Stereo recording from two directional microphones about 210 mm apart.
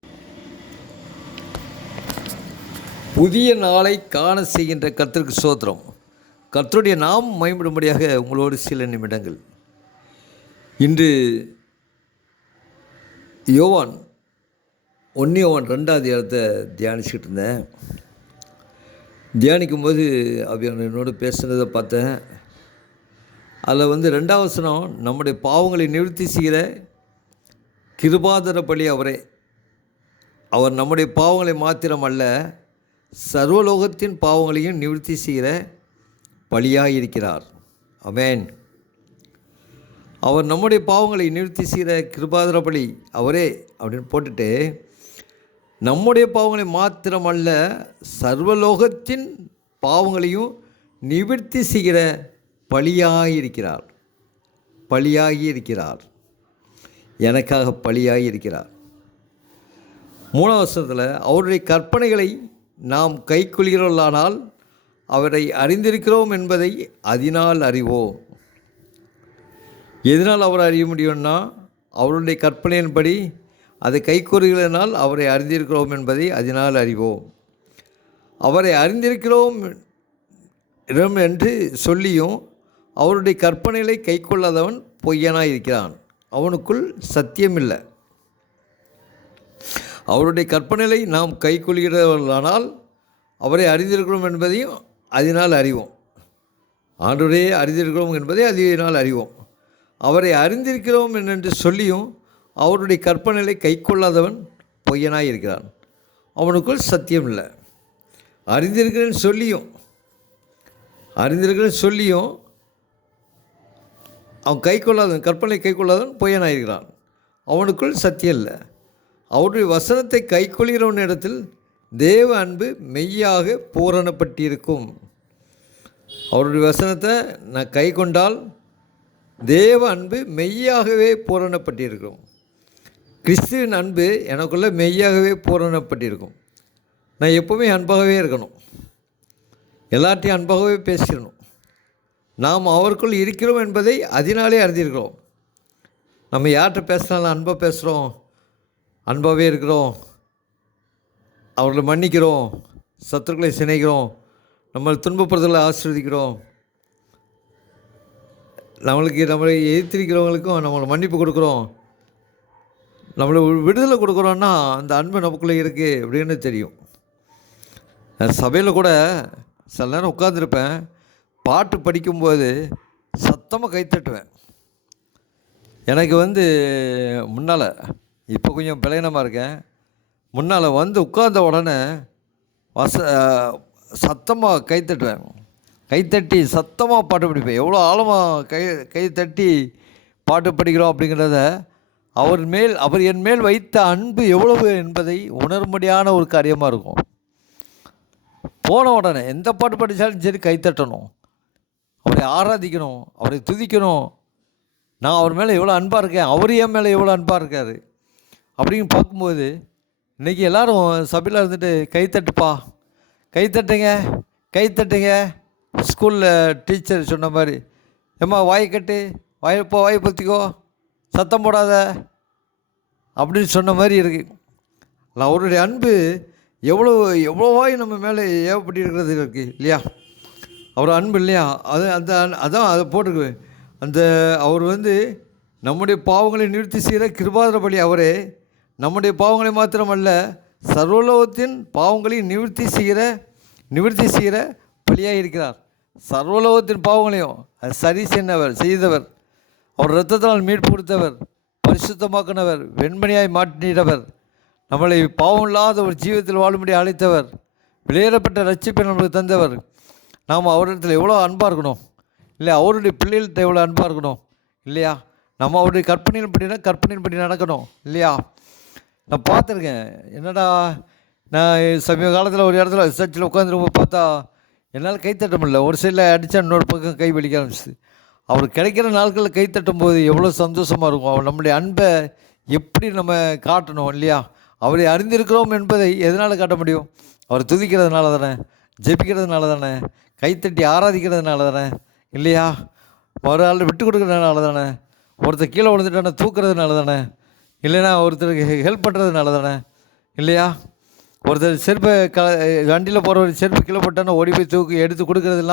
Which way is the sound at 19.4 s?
55° left (ahead or behind).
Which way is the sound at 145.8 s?
55° left (ahead or behind).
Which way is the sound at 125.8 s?
55° left (ahead or behind).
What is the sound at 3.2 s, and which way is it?
A man's voice, 35° left (ahead or behind).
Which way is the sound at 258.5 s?
50° left (ahead or behind).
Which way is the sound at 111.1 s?
55° left (ahead or behind).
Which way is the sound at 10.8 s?
50° left (ahead or behind).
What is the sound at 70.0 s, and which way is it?
A man's voice, 50° left (ahead or behind).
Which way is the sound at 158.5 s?
55° left (ahead or behind).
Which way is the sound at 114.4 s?
55° left (ahead or behind).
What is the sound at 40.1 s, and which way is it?
A man's voice, 50° left (ahead or behind).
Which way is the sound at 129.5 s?
55° left (ahead or behind).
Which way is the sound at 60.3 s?
50° left (ahead or behind).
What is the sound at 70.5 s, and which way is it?
A man's voice, 50° left (ahead or behind).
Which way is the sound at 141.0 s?
55° left (ahead or behind).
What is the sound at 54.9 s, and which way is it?
A man's voice, 50° left (ahead or behind).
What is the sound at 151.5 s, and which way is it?
Speech, 55° left (ahead or behind).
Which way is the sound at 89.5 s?
50° left (ahead or behind).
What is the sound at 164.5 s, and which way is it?
A man's voice, 50° left (ahead or behind).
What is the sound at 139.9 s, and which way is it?
Speech, 50° left (ahead or behind).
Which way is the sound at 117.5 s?
55° left (ahead or behind).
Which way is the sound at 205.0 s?
50° left (ahead or behind).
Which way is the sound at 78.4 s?
50° left (ahead or behind).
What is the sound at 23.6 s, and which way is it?
A man's voice, 50° left (ahead or behind).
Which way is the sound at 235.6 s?
55° left (ahead or behind).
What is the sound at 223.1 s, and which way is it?
A man's voice, 50° left (ahead or behind).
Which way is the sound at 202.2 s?
50° left (ahead or behind).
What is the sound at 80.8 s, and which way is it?
A man's voice, 50° left (ahead or behind).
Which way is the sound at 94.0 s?
55° left (ahead or behind).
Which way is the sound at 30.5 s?
55° left (ahead or behind).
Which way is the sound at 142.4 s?
55° left (ahead or behind).